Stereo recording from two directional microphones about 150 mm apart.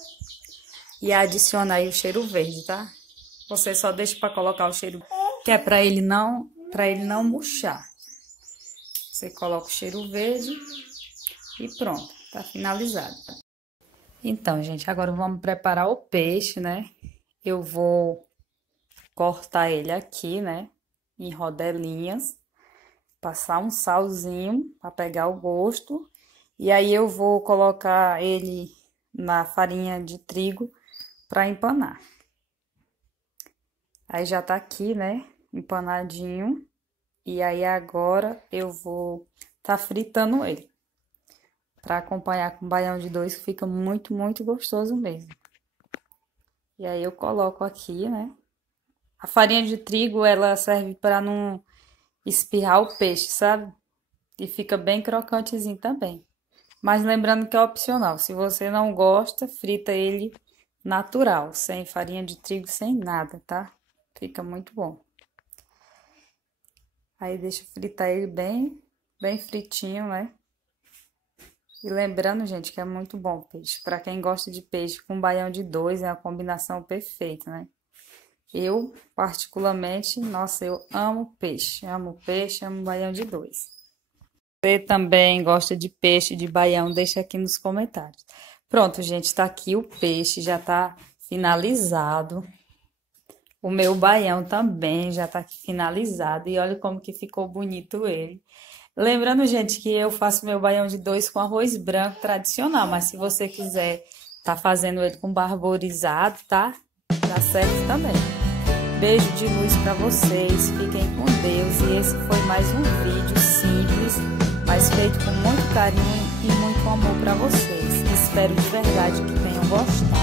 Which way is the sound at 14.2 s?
15° right (ahead or behind).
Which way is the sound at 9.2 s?
20° right (ahead or behind).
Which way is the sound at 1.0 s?
20° right (ahead or behind).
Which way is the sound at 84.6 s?
25° right (ahead or behind).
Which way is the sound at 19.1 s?
15° right (ahead or behind).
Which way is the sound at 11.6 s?
20° right (ahead or behind).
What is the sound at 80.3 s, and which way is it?
Speech, 25° right (ahead or behind).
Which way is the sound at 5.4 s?
35° right (ahead or behind).